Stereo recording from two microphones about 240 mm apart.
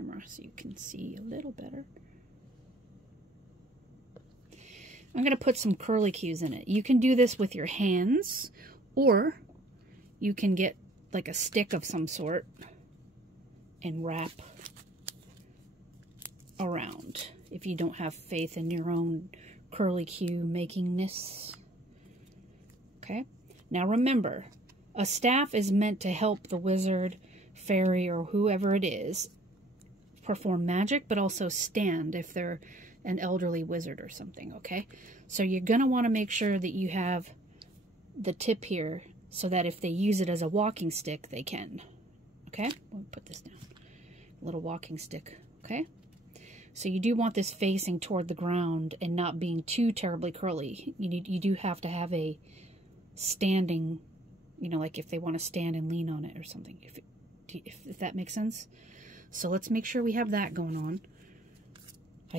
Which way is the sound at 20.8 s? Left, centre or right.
Right.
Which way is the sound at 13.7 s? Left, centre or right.
Right.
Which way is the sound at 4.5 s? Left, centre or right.
Right.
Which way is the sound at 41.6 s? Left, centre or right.
Right.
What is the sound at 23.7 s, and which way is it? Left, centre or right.
A woman's voice, right.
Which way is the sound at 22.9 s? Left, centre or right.
Right.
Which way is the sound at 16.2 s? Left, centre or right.
Right.